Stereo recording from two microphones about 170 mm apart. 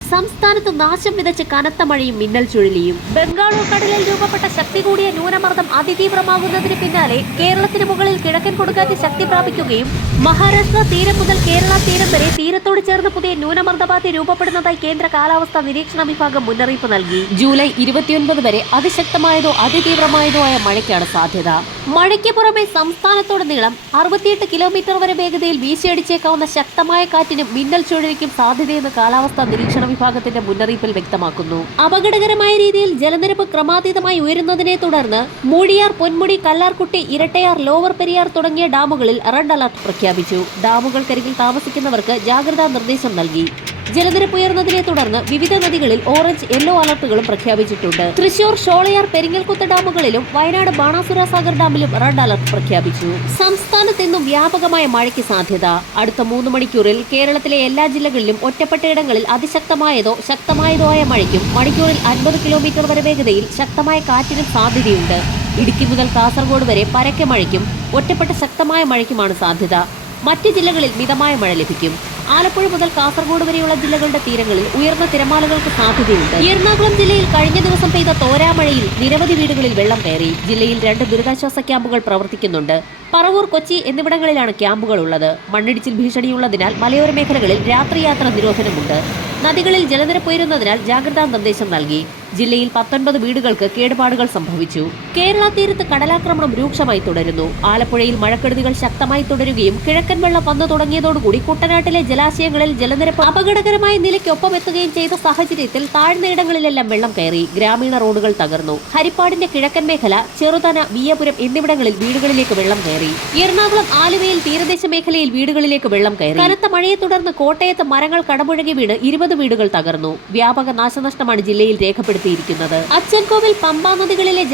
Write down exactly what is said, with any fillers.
സംസ്ഥാനത്ത് നാശം വിതച്ച് കനത്ത മഴയും മിന്നൽ ചുഴലിയും. ബംഗാൾ ഉൾക്കടലിൽ രൂപപ്പെട്ട ശക്തി കൂടിയ ന്യൂനമർദ്ദം അതിതീവ്രമാകുന്നതിന് പിന്നാലെ കേരളത്തിന് മുകളിൽ കിഴക്കൻ കൊടുങ്കാറ്റ് ശക്തി പ്രാപിക്കുകയും മഹാരാഷ്ട്ര തീരം മുതൽ കേരള തീരം വരെ തീരത്തോട് ചേർന്ന് പുതിയ ന്യൂനമർദ്ദപാത്തി രൂപപ്പെടുന്നതായി കേന്ദ്ര കാലാവസ്ഥാ നിരീക്ഷണ വിഭാഗം മുന്നറിയിപ്പ് നൽകി. ജൂലൈ ഇരുപത്തിയൊൻപത് വരെ അതിശക്തമായതോ അതിതീവ്രമായതോ ആയ മഴയ്ക്കാണ് സാധ്യത. മഴയ്ക്ക് പുറമെ സംസ്ഥാനത്തുടനീളം അറുപത്തിയെട്ട് കിലോമീറ്റർ വരെ വേഗതയിൽ വീശിയടിച്ചേക്കാവുന്ന ശക്തമായ കാറ്റിനും മിന്നൽ ചുഴലിക്കും സാധ്യതയെന്ന് കാലാവസ്ഥാ നിരീക്ഷണ വിഭാഗത്തിന്റെ മുന്നറിയിപ്പിൽ വ്യക്തമാക്കുന്നു. അപകടകരമായ രീതിയിൽ ജലനിരപ്പ് ക്രമാതീതമായി ഉയരുന്നതിനെ തുടർന്ന് മൂഴിയാർ, പൊന്മുടി, കല്ലാർകുട്ടി, ഇരട്ടയാർ, ലോവർ പെരിയാർ തുടങ്ങിയ ഡാമുകളിൽ റെഡ് അലർട്ട് പ്രഖ്യാപിച്ചു. ഡാമുകൾക്കരികിൽ താമസിക്കുന്നവർക്ക് ജാഗ്രതാ നിർദ്ദേശം നൽകി. ജലനിരപ്പ് ഉയർന്നതിനെ തുടർന്ന് വിവിധ നദികളിൽ ഓറഞ്ച്, യെല്ലോ അലർട്ടുകളും പ്രഖ്യാപിച്ചിട്ടുണ്ട്. തൃശൂർ, ഷോളയാർ, പെരിങ്ങൽകുത്ത് ഡാമുകളിലും വയനാട് ബാണാസുര സാഗർ ഡാമിലും റെഡ് അലർട്ട് പ്രഖ്യാപിച്ചു. സംസ്ഥാനത്ത് ഇന്നും വ്യാപകമായ മഴയ്ക്ക് സാധ്യത. അടുത്ത മൂന്ന് മണിക്കൂറിൽ കേരളത്തിലെ എല്ലാ ജില്ലകളിലും ഒറ്റപ്പെട്ടയിടങ്ങളിൽ അതിശക്തമായതോ ശക്തമായതോ ആയ മഴയ്ക്കും മണിക്കൂറിൽ അൻപത് കിലോമീറ്റർ വരെ വേഗതയിൽ ശക്തമായ കാറ്റിനും സാധ്യതയുണ്ട്. ഇടുക്കി മുതൽ കാസർഗോഡ് വരെ പരക്കെ മഴയ്ക്കും ഒറ്റപ്പെട്ട ശക്തമായ മഴയ്ക്കുമാണ് സാധ്യത. മറ്റ് ജില്ലകളിൽ മിതമായ മഴ ലഭിക്കും. ആലപ്പുഴ മുതൽ കാസർഗോഡ് വരെയുള്ള ജില്ലകളുടെ തീരങ്ങളിൽ ഉയർന്ന തിരമാലകൾക്ക് സാധ്യതയുണ്ട്. എറണാകുളം ജില്ലയിൽ കഴിഞ്ഞ ദിവസം പെയ്ത തോരാമഴയിൽ നിരവധി വീടുകളിൽ വെള്ളം കയറി. ജില്ലയിൽ രണ്ട് ദുരിതാശ്വാസ ക്യാമ്പുകൾ പ്രവർത്തിക്കുന്നുണ്ട്. പറവൂർ, കൊച്ചി എന്നിവിടങ്ങളിലാണ് ക്യാമ്പുകൾ ഉള്ളത്. മണ്ണിടിച്ചിൽ ഭീഷണിയുള്ളതിനാൽ മലയോര മേഖലകളിൽ രാത്രിയാത്ര നിരോധനമുണ്ട്. നദികളിൽ ജലനിരപ്പ് ഉയരുന്നതിനാൽ ജാഗ്രതാ നിർദ്ദേശം നൽകി. ജില്ലയിൽ പത്തൊൻപത് വീടുകൾക്ക് കേടുപാടുകൾ സംഭവിച്ചു. കേരള തീരത്ത് കടലാക്രമണം രൂക്ഷമായി തുടരുന്നു. ആലപ്പുഴയിൽ മഴക്കെടുതികൾ ശക്തമായി തുടരുകയും കിഴക്കൻ വെള്ളം വന്നു തുടങ്ങിയതോടുകൂടി കുട്ടനാട്ടിലെ ജലാശയങ്ങളിൽ ജലനിരപ്പ് അപകടകരമായ നിലയ്ക്കൊപ്പം എത്തുകയും ചെയ്ത സാഹചര്യത്തിൽ താഴ്ന്നയിടങ്ങളിലെല്ലാം വെള്ളം കയറി. ഗ്രാമീണ റോഡുകൾ തകർന്നു. ഹരിപ്പാടിന്റെ കിഴക്കൻ മേഖല, ചെറുതന, വിയ്യപുരം എന്നിവിടങ്ങളിൽ വീടുകളിലേക്ക് വെള്ളം കയറി. എറണാകുളം ആലുവയിൽ തീരദേശ മേഖലയിൽ വീടുകളിലേക്ക് വെള്ളം കയറി. കനത്ത മഴയെ തുടർന്ന് കോട്ടയത്ത് മരങ്ങൾ കടപുഴകി വീണ് ഇരുപത് വീടുകൾ തകർന്നു. വ്യാപക നാശനഷ്ടമാണ് ജില്ലയിൽ രേഖപ്പെടുത്തിയിരിക്കുന്നത്. അച്ചൻകോവിൽ, പമ്പ നദികളിലെ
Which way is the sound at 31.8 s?
35° right (ahead or behind).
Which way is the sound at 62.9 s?
40° right (ahead or behind).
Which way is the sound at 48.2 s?
40° right (ahead or behind).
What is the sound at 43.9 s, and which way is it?
Speech, 35° right (ahead or behind).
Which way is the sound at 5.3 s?
30° right (ahead or behind).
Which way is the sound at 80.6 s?
40° right (ahead or behind).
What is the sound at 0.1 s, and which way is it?
Speech, 40° right (ahead or behind).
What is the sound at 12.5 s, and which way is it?
Speech, 30° right (ahead or behind).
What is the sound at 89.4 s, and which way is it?
Speech, 40° right (ahead or behind).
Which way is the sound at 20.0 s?
40° right (ahead or behind).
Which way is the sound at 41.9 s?
40° right (ahead or behind).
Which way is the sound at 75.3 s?
40° right (ahead or behind).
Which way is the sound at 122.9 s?
35° right (ahead or behind).